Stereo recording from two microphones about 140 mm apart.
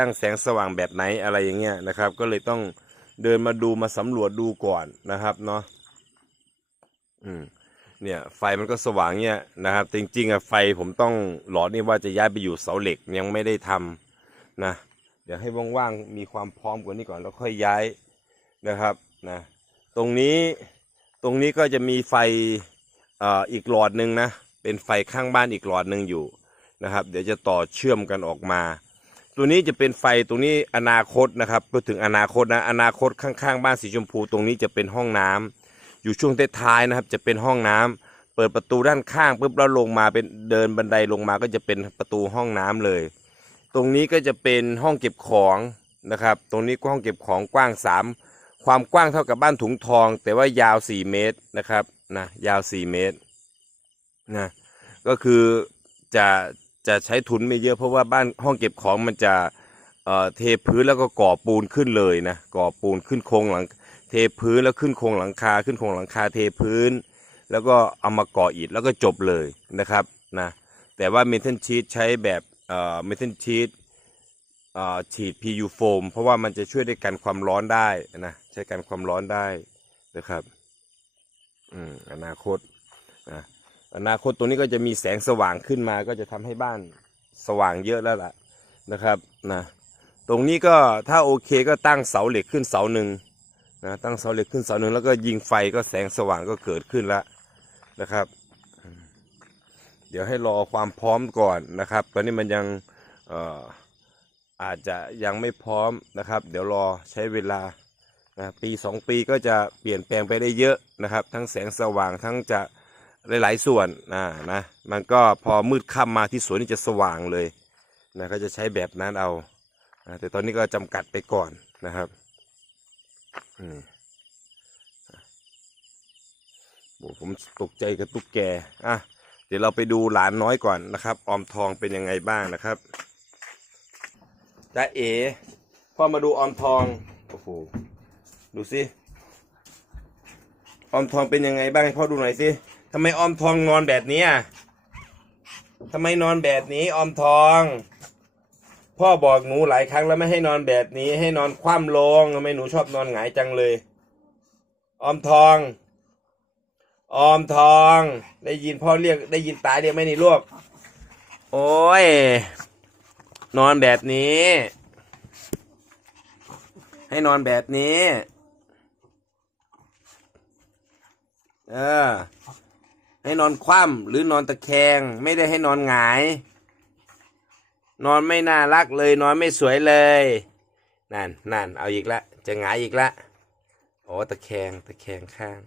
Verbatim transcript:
ตั้งแสงสว่างแบบไหนอะไรอย่างเงี้ยนะครับก็เลยต้องเดินมาดูมาสำรวจดูก่อนนะครับเนาะอืมเนี่ยไฟมันก็สว่างเนี่ยนะครับจริงๆอะไฟผมต้องหลอดนี่ว่าจะย้ายไปอยู่เสาเหล็กยังไม่ได้ทำนะเดี๋ยวให้ว่างๆมีความพร้อมกว่านี้ก่อนแล้วค่อยย้ายนะครับนะตรงนี้ตรงนี้ก็จะมีไฟเอ่ออีกหลอดหนึ่งนะเป็นไฟข้างบ้านอีกหลอดหนึ่งอยู่นะครับเดี๋ยวจะต่อเชื่อมกันออกมาตัวนี้จะเป็นไฟตรงนี้อนาคตนะครับพูดถึงอนาคตนะอนาคตข้างๆบ้านสีชมพูตรงนี้จะเป็นห้องน้ำอยู่ช่วงท้ายๆนะครับจะเป็นห้องน้ำเปิดประตูด้านข้างปุ๊บแล้วลงมาเป็นเดินบันไดลงมาก็จะเป็นประตูห้องน้ำเลยตรงนี้ก็จะเป็นห้องเก็บของนะครับตรงนี้ห้องเก็บของกว้างสามความกว้างเท่ากับบ้านถุงทองแต่ว่ายาวสี่เมตรนะครับนะยาวสี่เมตรนะก็คือจะจะใช้ทุนไม่เยอะเพราะว่าบ้านห้องเก็บของมันจะเอ่อเทพื้นแล้วก็ก่อปูนขึ้นเลยนะก่อปูนขึ้นโครงหลังเทพื้นแล้วขึ้นโครงหลังคาขึ้นโครงหลังคาเทพื้นแล้วก็เอามาก่ออิฐแล้วก็จบเลยนะครับนะแต่ว่าเมทัลชีทใช้แบบเอ่อเมทัลชีทเอ่อฉีด พี ยู โฟมเพราะว่ามันจะช่วยในการความร้อนได้นะใช้การความร้อนได้นะครับอืมอนาคตนะอนาคตตัวนี้ก็จะมีแสงสว่างขึ้นมาก็จะทำให้บ้านสว่างเยอะแล้วล่ะนะครับนะตรงนี้ก็ถ้าโอเคก็ตั้งเสาเหล็กขึ้นเสาหนึ่งนะตั้งเสาเหล็กขึ้นเสาหนึ่งแล้วก็ยิงไฟก็แสงสว่างก็เกิดขึ้นแล้วนะครับเดี๋ยวให้รอความพร้อมก่อนนะครับตอนนี้มันยังเอ่ออาจจะยังไม่พร้อมนะครับเดี๋ยวรอใช้เวลานะปีสองปีก็จะเปลี่ยนแปลงไปได้เยอะนะครับทั้งแสงสว่างทั้งจะหลายๆส่วนนะนะมันก็พอมืดค่ำมาที่สวนนี่จะสว่างเลยนะก็จะใช้แบบนั้นเอานะแต่ตอนนี้ก็จำกัดไปก่อนนะครับโอ้ผมตกใจกับตุ๊กแกอ่ะเดี๋ยวเราไปดูหลานน้อยก่อนนะครับออมทองเป็นยังไงบ้างนะครับจ้าเอ๋พอมาดูออมทองโอ้โหดูสิออมทองเป็นยังไงบ้างให้พ่อดูหน่อยสิทำไมออมทองนอนแบบนี้อ่ะทำไมนอนแบบนี้ออมทองพ่อบอกหนูหลายครั้งแล้วไม่ให้นอนแบบนี้ให้นอนคว่ำลงทำไมหนูชอบนอนหงายจังเลยออมทองออมทองได้ยินพ่อเรียกได้ยินตาเรียกไหมนี่ลูกโอ้ยนอนแบบนี้ให้นอนแบบนี้เออให้นอนคว่ำหรือนอนตะแคงไม่ได้ให้นอนหงายนอนไม่น่ารักเลยนอนไม่สวยเลยนั่นนั่นเอาอีกละจะหงายอีกละโอ้ตะแคงตะแคงข้าง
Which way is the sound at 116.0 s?
Centre (ahead or behind).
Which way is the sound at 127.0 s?
Centre (ahead or behind).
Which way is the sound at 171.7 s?
25° left (ahead or behind).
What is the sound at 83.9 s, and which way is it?
A man's voice, 35° left (ahead or behind).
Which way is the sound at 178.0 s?
10° left (ahead or behind).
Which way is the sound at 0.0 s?
5° right (ahead or behind).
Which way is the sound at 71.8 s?
5° left (ahead or behind).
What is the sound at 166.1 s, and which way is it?
Dog, 55° left (ahead or behind).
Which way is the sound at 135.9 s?
25° left (ahead or behind).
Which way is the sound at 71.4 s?
15° left (ahead or behind).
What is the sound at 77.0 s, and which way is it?
Speech, 5° left (ahead or behind).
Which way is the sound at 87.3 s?
10° left (ahead or behind).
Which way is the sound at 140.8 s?
15° left (ahead or behind).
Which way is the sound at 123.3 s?
Centre (ahead or behind).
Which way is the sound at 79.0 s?
20° left (ahead or behind).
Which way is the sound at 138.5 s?
20° left (ahead or behind).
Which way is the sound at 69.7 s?
20° left (ahead or behind).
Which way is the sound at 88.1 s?
30° left (ahead or behind).